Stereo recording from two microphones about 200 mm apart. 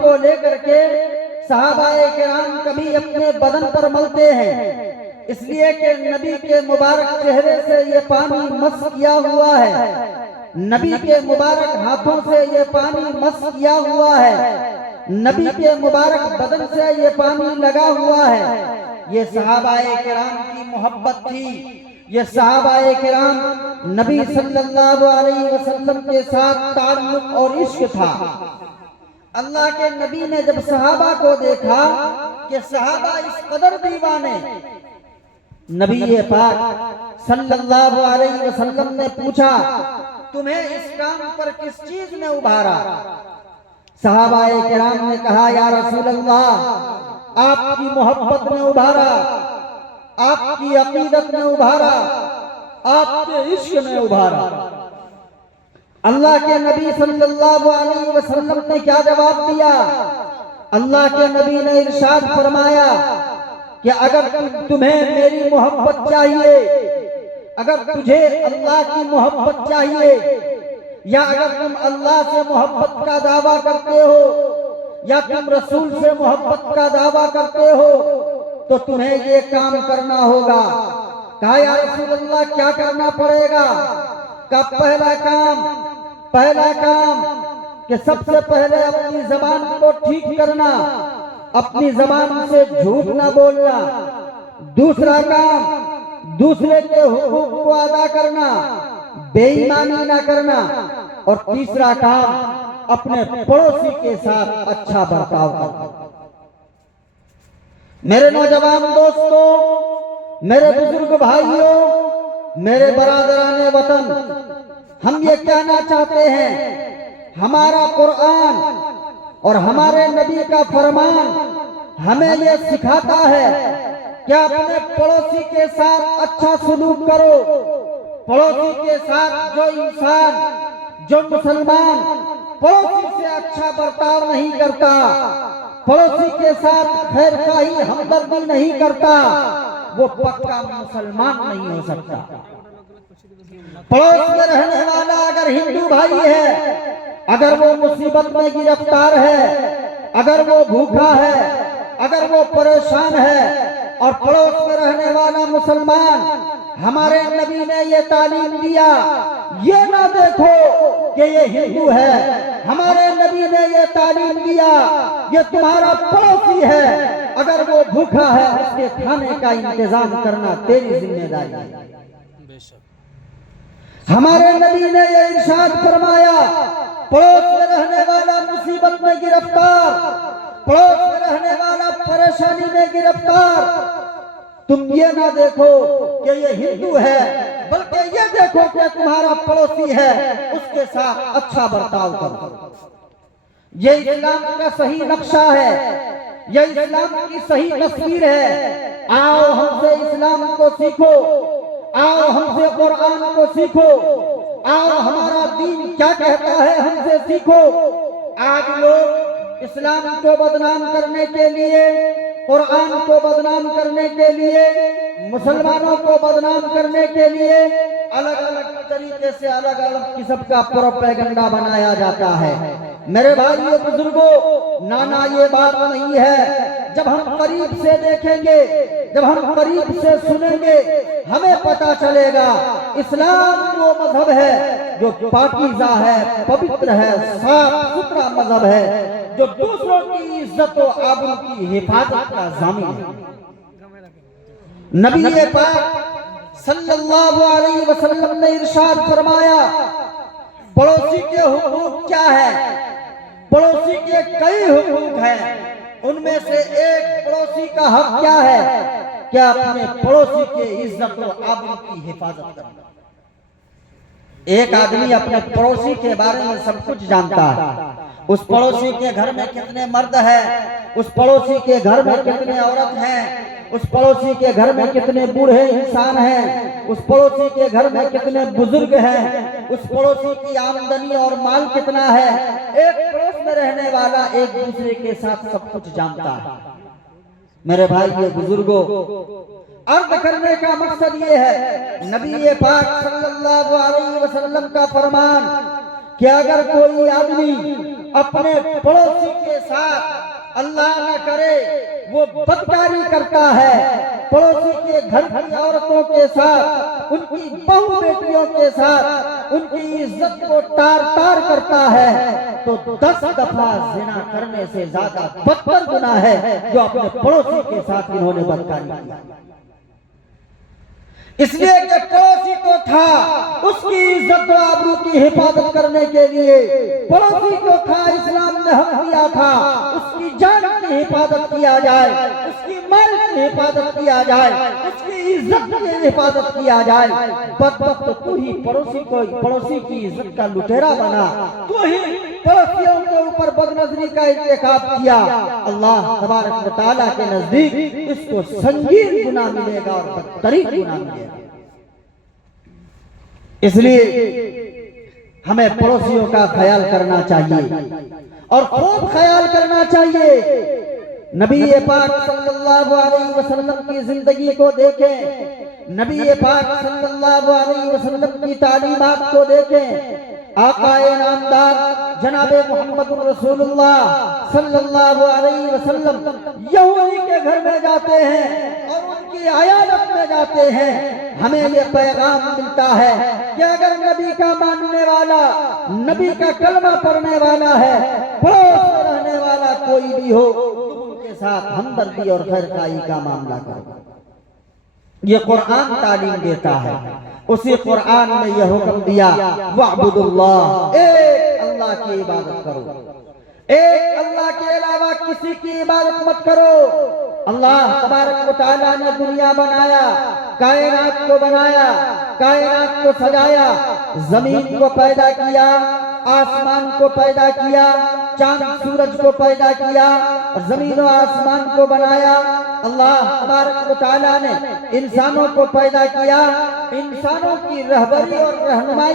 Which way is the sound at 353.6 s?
35° left (ahead or behind).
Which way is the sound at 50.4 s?
40° left (ahead or behind).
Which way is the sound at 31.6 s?
45° left (ahead or behind).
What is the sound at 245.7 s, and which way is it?
Music, 45° left (ahead or behind).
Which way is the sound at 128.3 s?
35° left (ahead or behind).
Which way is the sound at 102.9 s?
45° left (ahead or behind).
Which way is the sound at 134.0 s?
35° left (ahead or behind).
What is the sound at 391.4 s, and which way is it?
A man's voice, 45° left (ahead or behind).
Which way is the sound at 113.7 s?
50° left (ahead or behind).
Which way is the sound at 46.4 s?
45° left (ahead or behind).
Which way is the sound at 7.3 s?
40° left (ahead or behind).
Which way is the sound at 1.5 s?
40° left (ahead or behind).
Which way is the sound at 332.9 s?
40° left (ahead or behind).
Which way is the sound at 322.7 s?
40° left (ahead or behind).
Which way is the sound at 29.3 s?
15° left (ahead or behind).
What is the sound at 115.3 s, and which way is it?
A man's voice, 35° left (ahead or behind).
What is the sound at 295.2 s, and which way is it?
A man's voice, 45° left (ahead or behind).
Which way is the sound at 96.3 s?
40° left (ahead or behind).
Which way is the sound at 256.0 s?
20° left (ahead or behind).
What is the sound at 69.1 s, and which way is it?
A man's voice, 40° left (ahead or behind).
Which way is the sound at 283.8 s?
50° left (ahead or behind).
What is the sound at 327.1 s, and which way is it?
Speech, 45° left (ahead or behind).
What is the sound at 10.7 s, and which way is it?
A man's voice, 45° left (ahead or behind).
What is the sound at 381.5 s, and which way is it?
A man's voice, 40° left (ahead or behind).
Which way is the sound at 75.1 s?
50° left (ahead or behind).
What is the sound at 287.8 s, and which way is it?
Speech, 35° left (ahead or behind).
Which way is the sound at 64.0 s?
45° left (ahead or behind).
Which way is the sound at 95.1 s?
35° left (ahead or behind).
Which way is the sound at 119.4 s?
40° left (ahead or behind).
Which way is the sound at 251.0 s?
55° left (ahead or behind).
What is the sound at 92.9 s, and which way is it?
Speech, 40° left (ahead or behind).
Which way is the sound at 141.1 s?
40° left (ahead or behind).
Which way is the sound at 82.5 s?
45° left (ahead or behind).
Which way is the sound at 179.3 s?
35° left (ahead or behind).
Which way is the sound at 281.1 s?
40° left (ahead or behind).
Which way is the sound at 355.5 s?
35° left (ahead or behind).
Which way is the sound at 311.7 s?
35° left (ahead or behind).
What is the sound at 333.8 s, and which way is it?
A man's voice, 40° left (ahead or behind).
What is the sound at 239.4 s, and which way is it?
A man's voice, 50° left (ahead or behind).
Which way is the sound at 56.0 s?
40° left (ahead or behind).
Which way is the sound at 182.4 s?
40° left (ahead or behind).